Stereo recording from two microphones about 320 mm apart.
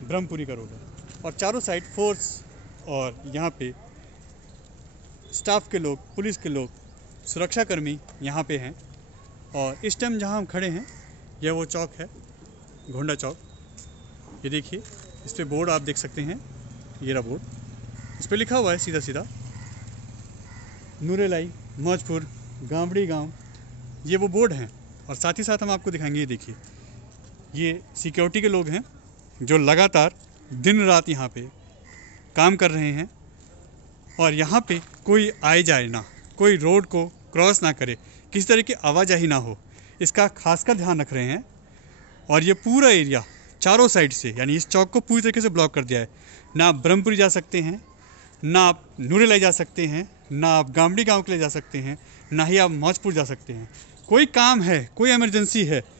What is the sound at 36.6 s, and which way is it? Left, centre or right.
Speech, right.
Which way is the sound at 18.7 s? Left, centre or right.
Centre.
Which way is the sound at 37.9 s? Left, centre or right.
Right.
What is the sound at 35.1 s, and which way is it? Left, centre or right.
Speech, right.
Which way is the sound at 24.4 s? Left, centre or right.
Centre.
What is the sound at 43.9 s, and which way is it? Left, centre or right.
A man's voice, right.